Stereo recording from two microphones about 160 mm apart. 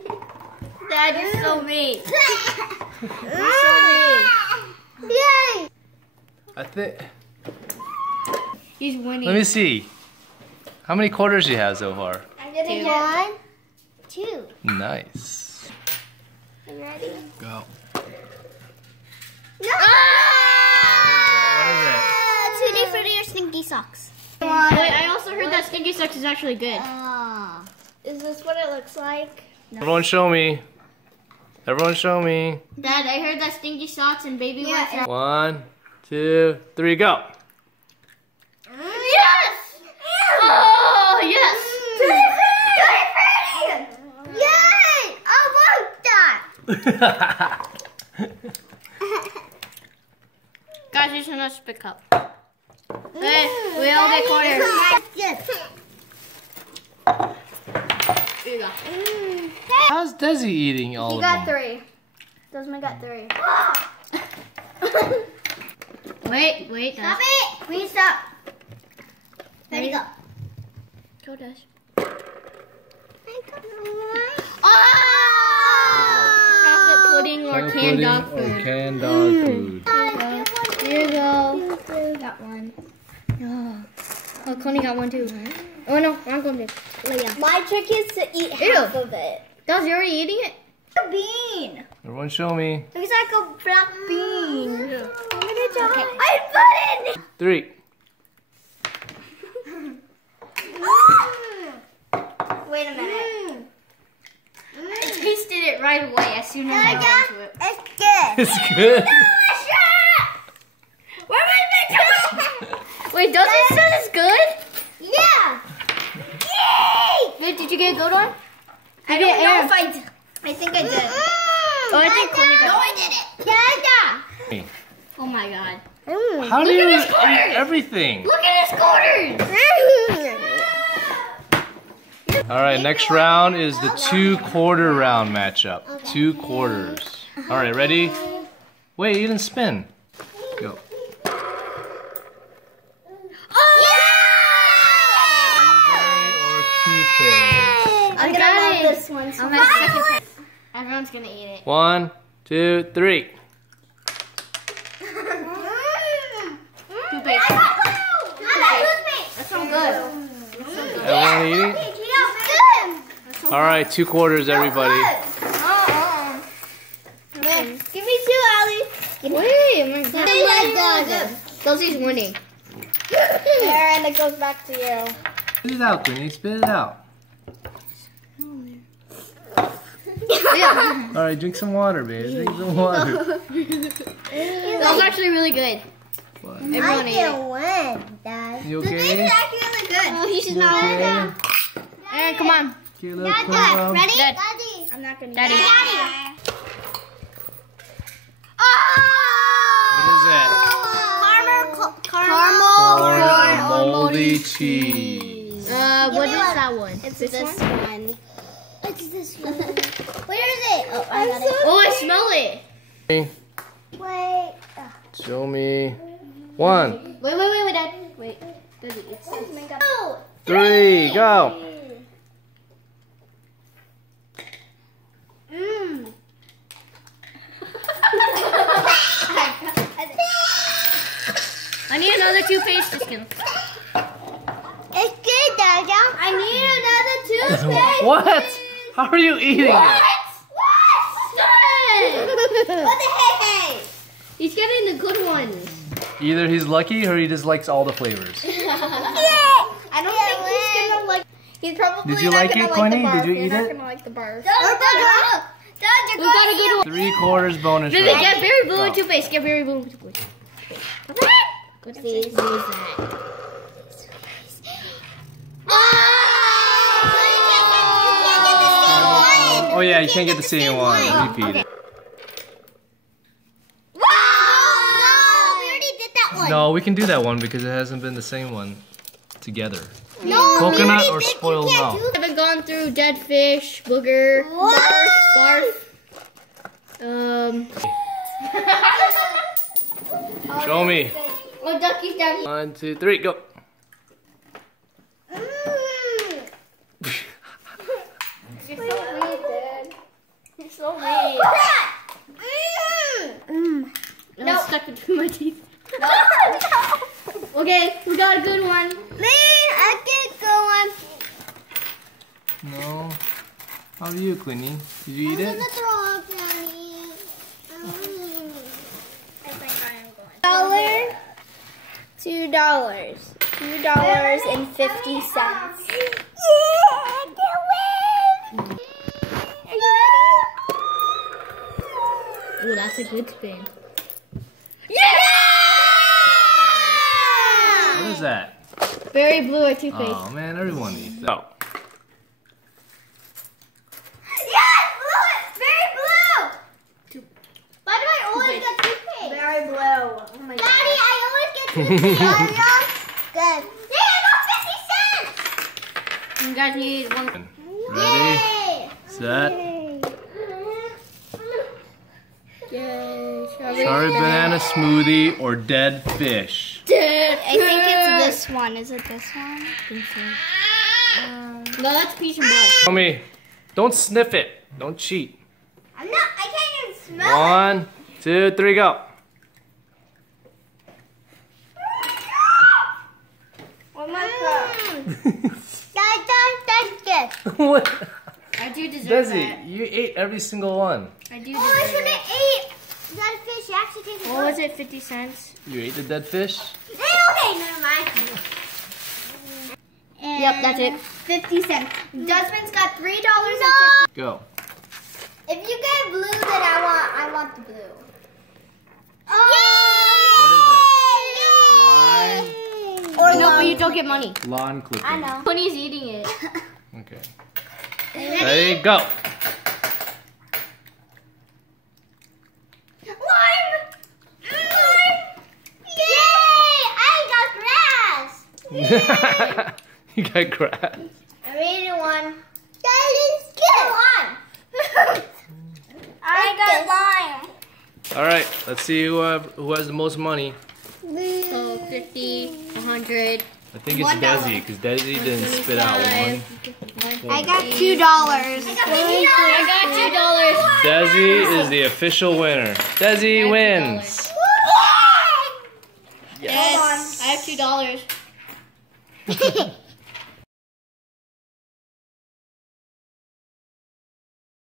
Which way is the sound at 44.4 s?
45° right (ahead or behind).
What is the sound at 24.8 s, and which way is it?
A woman's voice, 55° left (ahead or behind).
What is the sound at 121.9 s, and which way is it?
A child's voice, 50° left (ahead or behind).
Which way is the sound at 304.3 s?
45° left (ahead or behind).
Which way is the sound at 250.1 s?
5° right (ahead or behind).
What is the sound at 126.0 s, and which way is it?
Speech, 5° right (ahead or behind).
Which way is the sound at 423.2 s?
65° right (ahead or behind).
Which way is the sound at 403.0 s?
70° right (ahead or behind).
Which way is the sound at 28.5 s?
40° right (ahead or behind).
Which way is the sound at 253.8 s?
65° right (ahead or behind).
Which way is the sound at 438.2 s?
Centre (ahead or behind).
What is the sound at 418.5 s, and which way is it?
A child's voice, 5° right (ahead or behind).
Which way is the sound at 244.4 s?
40° left (ahead or behind).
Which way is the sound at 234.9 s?
55° right (ahead or behind).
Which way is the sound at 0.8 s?
40° left (ahead or behind).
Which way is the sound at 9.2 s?
5° right (ahead or behind).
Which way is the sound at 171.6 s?
65° left (ahead or behind).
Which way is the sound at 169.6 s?
70° left (ahead or behind).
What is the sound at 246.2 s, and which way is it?
Speech, 5° right (ahead or behind).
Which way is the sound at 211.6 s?
65° left (ahead or behind).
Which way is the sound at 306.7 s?
5° right (ahead or behind).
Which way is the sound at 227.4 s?
30° left (ahead or behind).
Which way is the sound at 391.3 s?
65° left (ahead or behind).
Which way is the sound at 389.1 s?
20° right (ahead or behind).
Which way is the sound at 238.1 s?
5° right (ahead or behind).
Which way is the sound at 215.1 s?
20° left (ahead or behind).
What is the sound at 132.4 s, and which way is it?
Speech, 5° left (ahead or behind).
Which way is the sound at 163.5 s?
Centre (ahead or behind).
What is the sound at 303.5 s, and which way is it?
Babbling, 15° right (ahead or behind).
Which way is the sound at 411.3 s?
50° left (ahead or behind).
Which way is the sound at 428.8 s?
10° left (ahead or behind).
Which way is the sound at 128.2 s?
55° left (ahead or behind).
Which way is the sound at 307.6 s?
40° left (ahead or behind).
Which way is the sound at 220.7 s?
25° left (ahead or behind).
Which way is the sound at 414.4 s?
25° right (ahead or behind).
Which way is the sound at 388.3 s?
20° right (ahead or behind).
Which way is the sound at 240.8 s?
40° left (ahead or behind).